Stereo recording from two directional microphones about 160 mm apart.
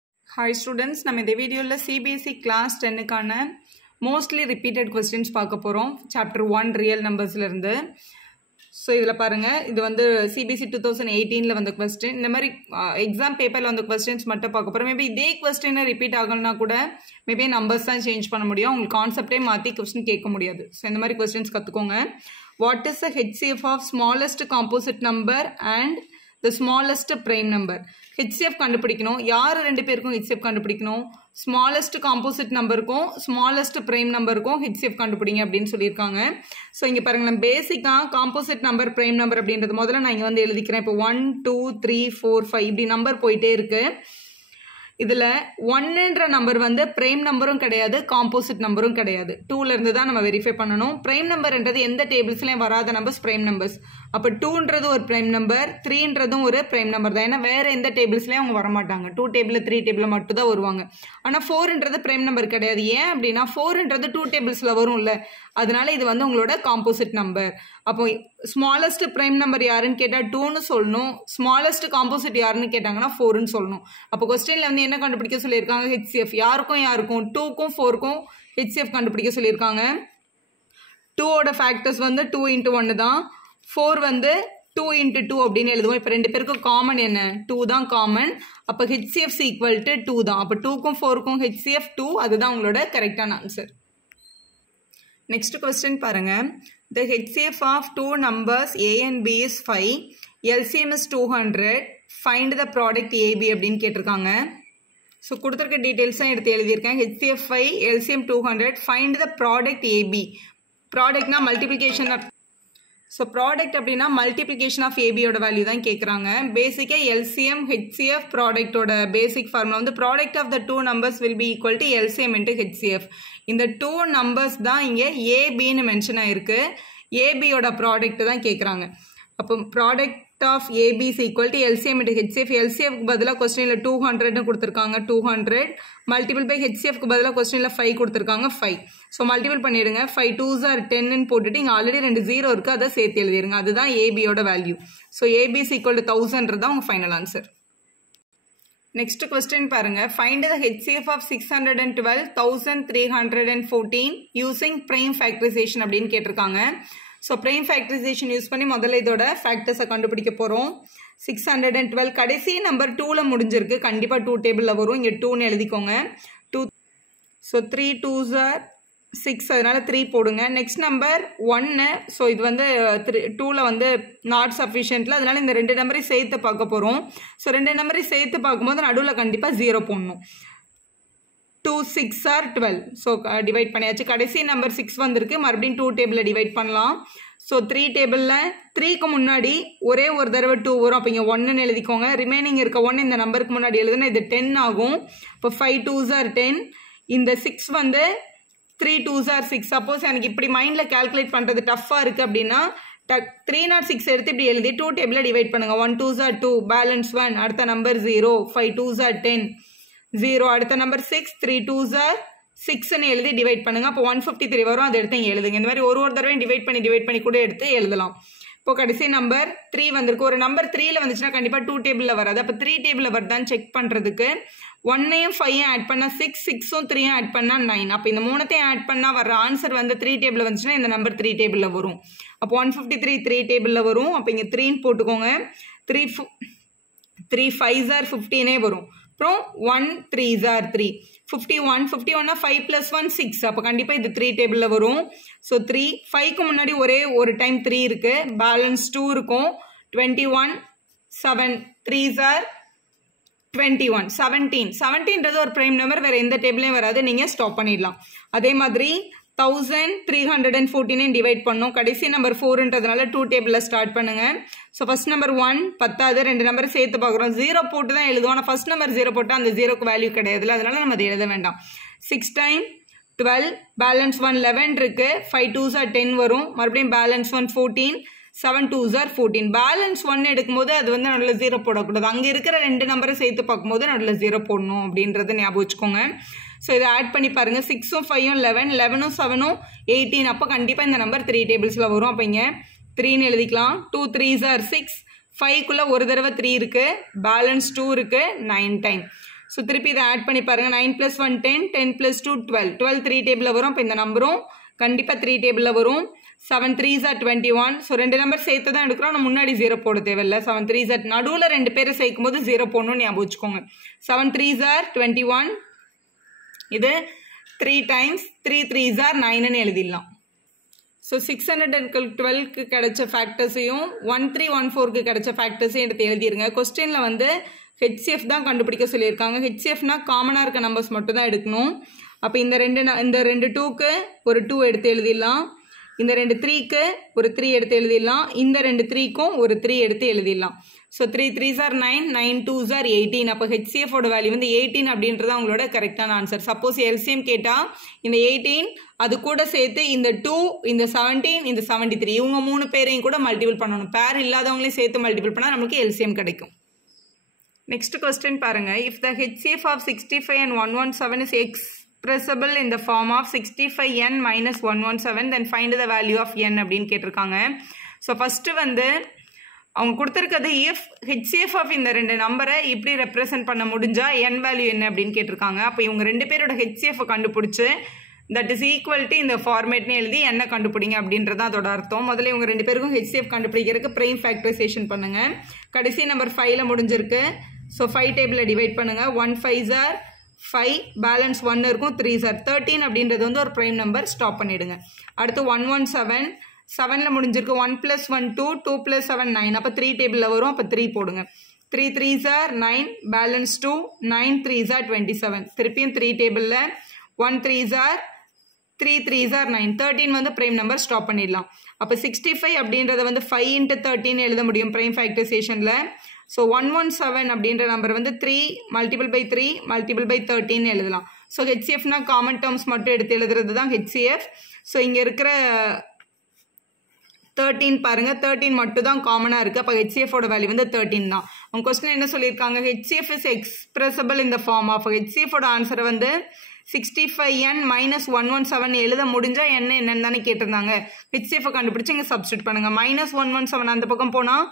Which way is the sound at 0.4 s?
25° right (ahead or behind).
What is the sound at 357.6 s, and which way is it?
A woman's voice, 15° right (ahead or behind).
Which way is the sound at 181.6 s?
35° right (ahead or behind).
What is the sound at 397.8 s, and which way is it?
Speech, 25° right (ahead or behind).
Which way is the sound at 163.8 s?
50° right (ahead or behind).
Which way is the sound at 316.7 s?
35° right (ahead or behind).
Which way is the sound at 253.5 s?
50° right (ahead or behind).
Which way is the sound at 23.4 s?
30° right (ahead or behind).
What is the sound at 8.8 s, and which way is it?
A woman's voice, 30° right (ahead or behind).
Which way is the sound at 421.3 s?
25° right (ahead or behind).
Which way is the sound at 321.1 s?
35° right (ahead or behind).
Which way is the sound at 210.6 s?
40° right (ahead or behind).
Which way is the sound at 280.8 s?
40° right (ahead or behind).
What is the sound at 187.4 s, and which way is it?
A woman's voice, 35° right (ahead or behind).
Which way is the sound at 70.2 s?
35° right (ahead or behind).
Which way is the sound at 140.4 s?
30° right (ahead or behind).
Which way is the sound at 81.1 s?
30° right (ahead or behind).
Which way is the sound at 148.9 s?
30° right (ahead or behind).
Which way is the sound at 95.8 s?
25° right (ahead or behind).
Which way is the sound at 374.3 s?
15° right (ahead or behind).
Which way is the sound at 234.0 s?
40° right (ahead or behind).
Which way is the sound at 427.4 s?
30° right (ahead or behind).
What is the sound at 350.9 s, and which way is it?
Speech, 40° right (ahead or behind).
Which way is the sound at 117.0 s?
30° right (ahead or behind).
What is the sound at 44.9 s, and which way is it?
A woman's voice, 25° right (ahead or behind).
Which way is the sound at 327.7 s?
40° right (ahead or behind).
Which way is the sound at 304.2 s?
35° right (ahead or behind).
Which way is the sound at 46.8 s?
35° right (ahead or behind).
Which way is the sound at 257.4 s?
40° right (ahead or behind).